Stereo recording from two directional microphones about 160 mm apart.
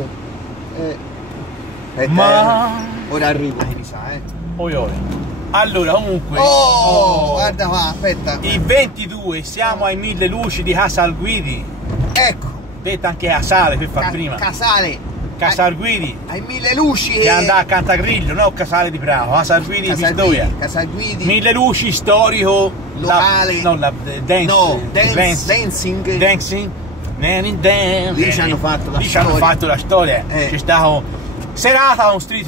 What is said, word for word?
Eh, Ma... Ora arrivo. Eh, mi sa, eh. Oi, oi. Allora, comunque... Oh, oh, guarda qua, aspetta. Il ventidue siamo ai mille luci di Casal Guidi. Ecco. Detta anche Casale, per far Ca prima. Casale. Casal Guidi. Ai mille luci. Che e... andava a Cantagriglio, no? Casale di Prato. Casal Guidi di Pistoia. Casal Guidi. Mille luci, storico. Locale. La, no, la dance. No, dance, dance, dancing. Dancing. Dance. Lì ci hanno fatto la Lì storia. Lì ci hanno fatto la storia. Eh. C'è stato... Serata con street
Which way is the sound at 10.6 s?
15° right (ahead or behind).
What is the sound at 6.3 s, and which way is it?
Speech, 25° left (ahead or behind).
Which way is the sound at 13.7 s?
25° left (ahead or behind).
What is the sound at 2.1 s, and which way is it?
Speech, 20° right (ahead or behind).